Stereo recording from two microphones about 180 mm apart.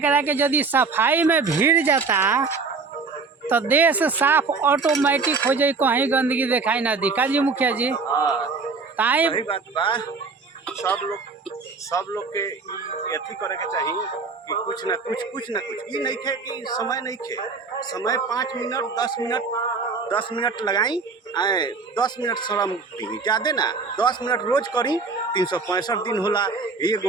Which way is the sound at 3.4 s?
10° right (ahead or behind).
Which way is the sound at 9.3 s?
30° left (ahead or behind).